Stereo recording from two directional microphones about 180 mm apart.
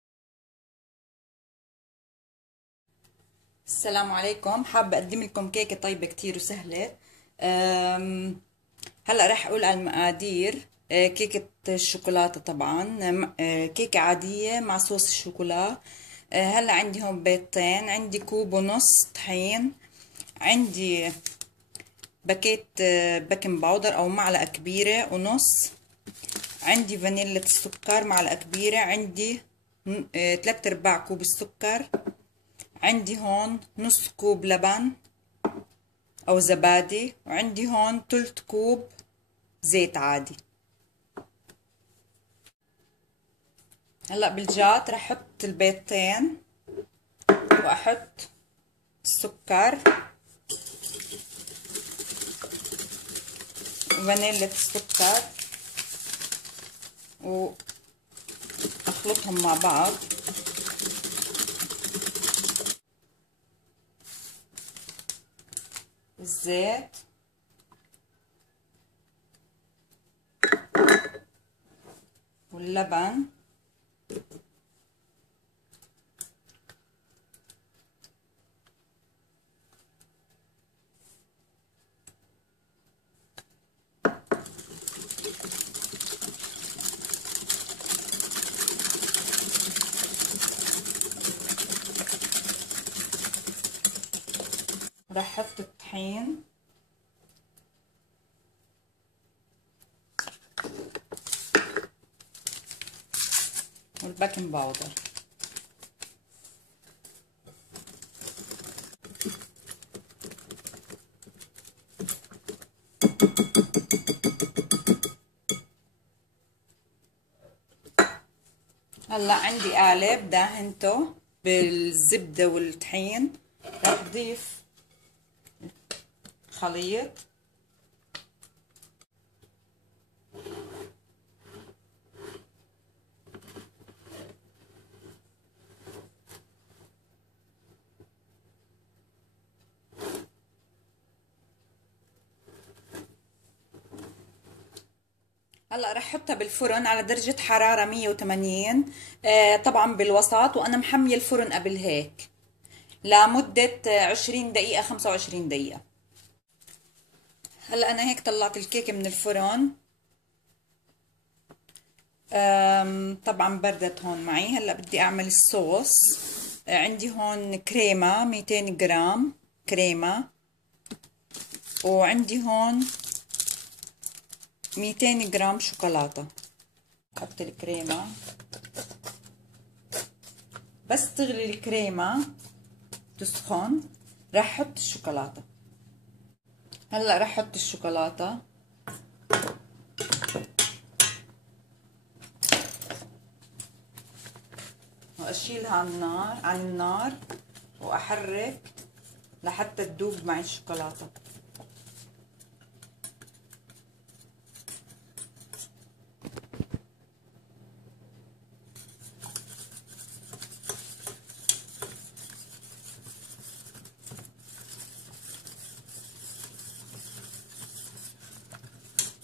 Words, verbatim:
السلام عليكم. حابة أقدم لكم كيكة طيبة كتير وسهلة. هلأ رح أقول على المقادير. كيكة الشوكولاتة طبعا، كيكة عادية مع صوص الشوكولا. هلأ عندي هون بيضتين، عندي كوب ونص طحين، عندي باكيت بيكنج باودر أو معلقة كبيرة ونص، عندي فانيلة السكر معلقة كبيرة، عندي ثلاثة أرباع كوب السكر، عندي هون نص كوب لبن أو زبادي، وعندي هون ثلث كوب زيت عادي. هلأ بالجات رح أحط البيضتين وأحط السكر وفانيلة السكر وأخلطهم مع بعض. الزيت واللبن رح احط الطحين والبيكنج باودر. هلا عندي قالب دهنته بالزبدة والطحين، رح اضيف خليط هلا رح احطها بالفرن على درجة حرارة مية وثمانين آه طبعا بالوسط، وانا محمية الفرن قبل هيك لمدة عشرين دقيقة خمسة وعشرين دقيقة. هلا انا هيك طلعت الكيكة من الفرن، طبعا بردت هون معي. هلا بدي اعمل الصوص. عندي هون كريمة مئتين جرام كريمة، وعندي هون مئتين جرام شوكولاتة. حط الكريمة، بس تغلي الكريمة تسخن رح احط الشوكولاتة. هلا رح احط الشوكولاتة واشيلها عن النار عن النار واحرك لحتى تذوب مع الشوكولاتة.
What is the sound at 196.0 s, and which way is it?
Speech, 45° right (ahead or behind).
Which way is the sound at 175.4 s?
50° left (ahead or behind).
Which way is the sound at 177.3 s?
25° right (ahead or behind).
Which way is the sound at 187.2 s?
35° right (ahead or behind).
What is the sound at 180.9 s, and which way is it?
A woman's voice, 40° right (ahead or behind).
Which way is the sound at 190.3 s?
30° right (ahead or behind).